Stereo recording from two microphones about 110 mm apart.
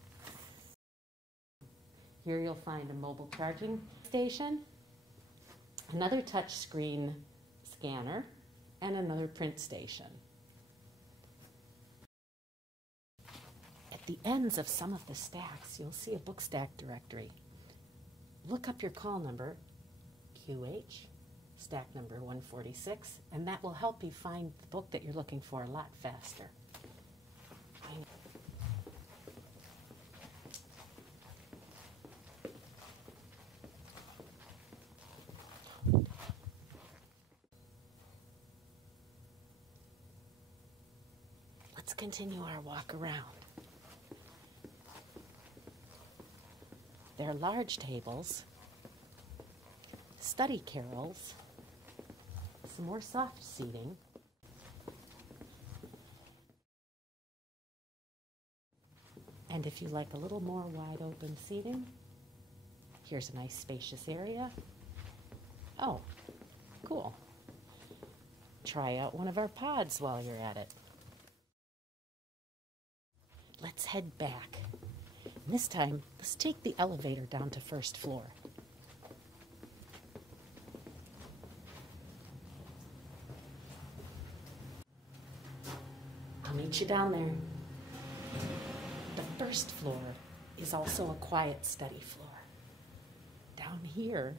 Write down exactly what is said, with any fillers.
Here you'll find a mobile charging station, another touch screen scanner, and another print station. At the ends of some of the stacks, you'll see a book stack directory. Look up your call number, Q H, stack number one forty-six, and that will help you find the book that you're looking for a lot faster. Let's continue our walk around. There are large tables, study carrels, some more soft seating, and if you like a little more wide open seating, here's a nice spacious area. Oh, cool. Try out one of our pods while you're at it. Let's head back. And this time, let's take the elevator down to first floor. I'll meet you down there. The first floor is also a quiet study floor. Down here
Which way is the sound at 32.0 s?
Centre (ahead or behind).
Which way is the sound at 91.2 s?
40° right (ahead or behind).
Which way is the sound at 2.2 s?
40° right (ahead or behind).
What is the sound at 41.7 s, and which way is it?
Speech, 40° right (ahead or behind).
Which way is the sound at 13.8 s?
40° right (ahead or behind).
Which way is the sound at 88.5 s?
Centre (ahead or behind).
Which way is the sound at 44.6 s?
Centre (ahead or behind).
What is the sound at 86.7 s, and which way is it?
A woman's voice, 35° right (ahead or behind).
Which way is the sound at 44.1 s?
20° right (ahead or behind).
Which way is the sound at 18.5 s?
40° right (ahead or behind).